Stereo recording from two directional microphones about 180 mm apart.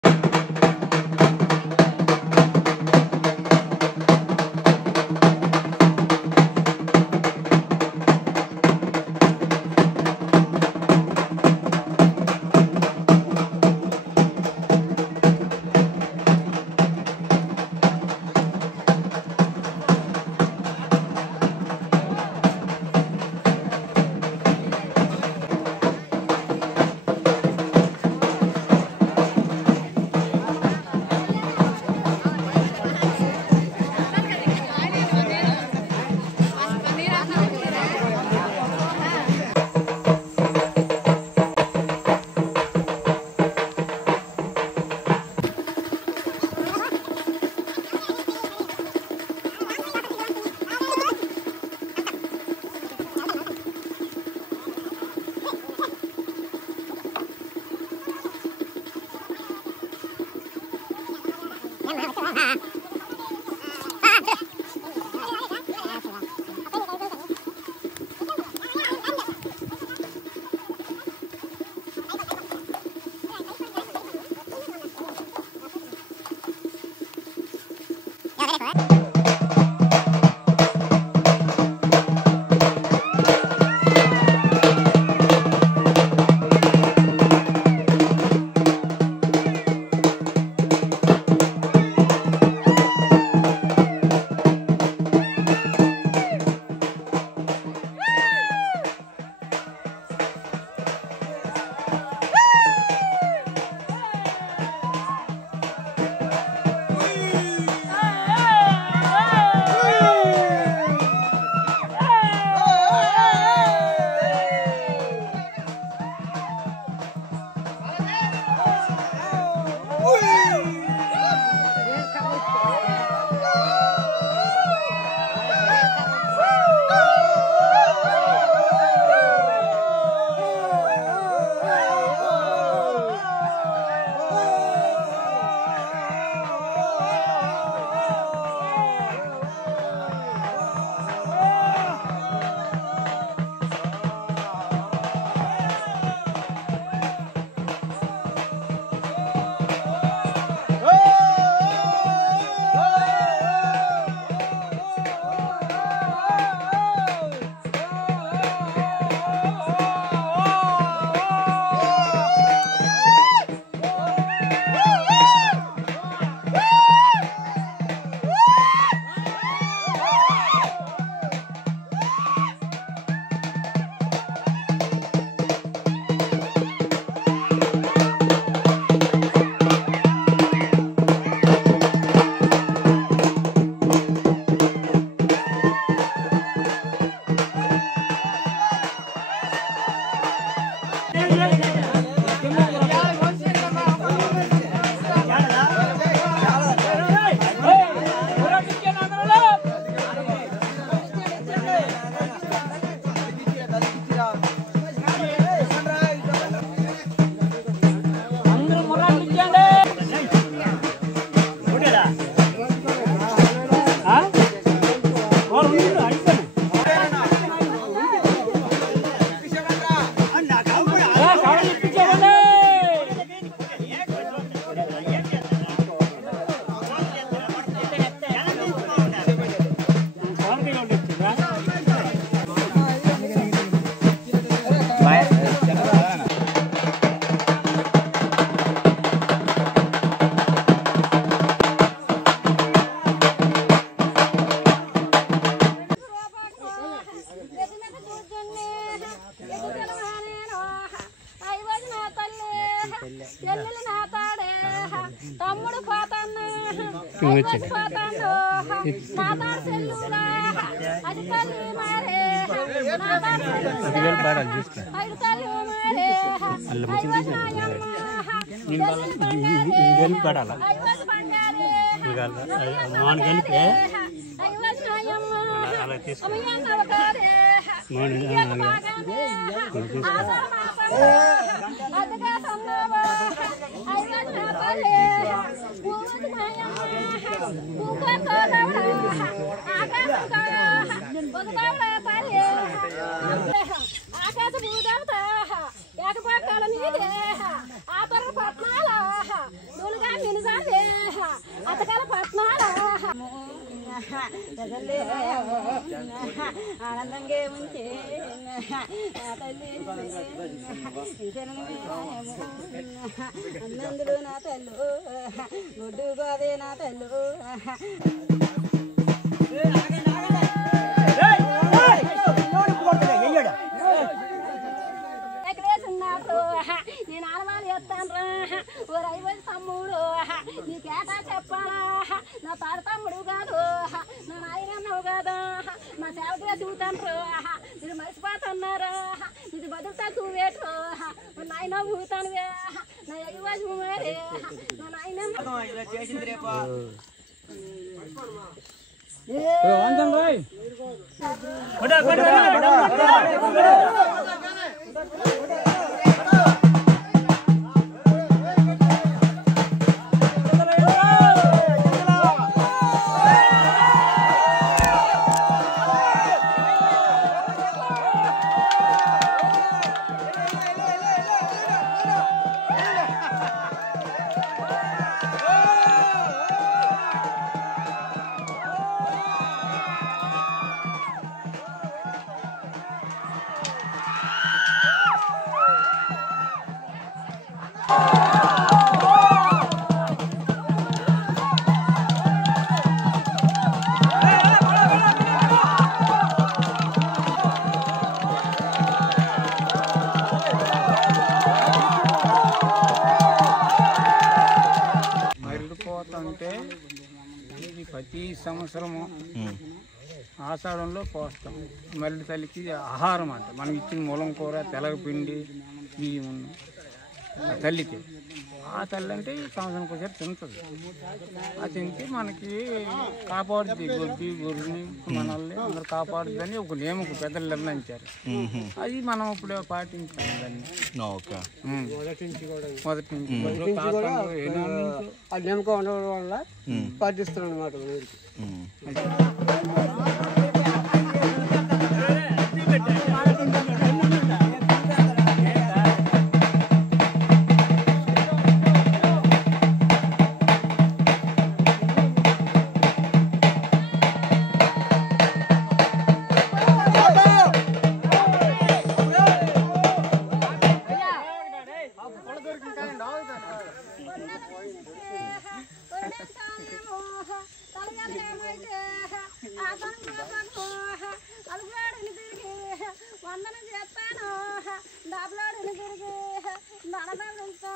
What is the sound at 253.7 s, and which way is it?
Child singing, 20° left (ahead or behind).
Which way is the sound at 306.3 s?
10° left (ahead or behind).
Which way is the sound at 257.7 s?
5° right (ahead or behind).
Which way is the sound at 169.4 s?
15° left (ahead or behind).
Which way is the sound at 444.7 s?
60° left (ahead or behind).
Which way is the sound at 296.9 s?
20° right (ahead or behind).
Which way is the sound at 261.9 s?
20° left (ahead or behind).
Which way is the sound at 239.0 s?
10° left (ahead or behind).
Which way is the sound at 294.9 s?
30° right (ahead or behind).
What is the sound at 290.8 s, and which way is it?
Chatter, 25° left (ahead or behind).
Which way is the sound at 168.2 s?
20° right (ahead or behind).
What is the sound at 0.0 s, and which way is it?
Music, 5° left (ahead or behind).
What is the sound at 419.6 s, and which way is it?
Speech, centre (ahead or behind).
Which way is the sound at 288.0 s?
25° left (ahead or behind).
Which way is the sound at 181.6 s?
25° right (ahead or behind).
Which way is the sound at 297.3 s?
30° right (ahead or behind).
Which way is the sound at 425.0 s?
Centre (ahead or behind).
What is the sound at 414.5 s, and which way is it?
Speech, 10° left (ahead or behind).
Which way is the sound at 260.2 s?
25° left (ahead or behind).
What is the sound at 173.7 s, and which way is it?
Music, 25° left (ahead or behind).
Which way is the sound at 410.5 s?
Centre (ahead or behind).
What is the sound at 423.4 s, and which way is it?
Speech, 20° left (ahead or behind).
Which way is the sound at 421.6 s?
5° left (ahead or behind).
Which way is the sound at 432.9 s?
5° left (ahead or behind).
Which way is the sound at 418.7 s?
15° left (ahead or behind).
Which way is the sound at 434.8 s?
20° left (ahead or behind).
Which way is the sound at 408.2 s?
5° left (ahead or behind).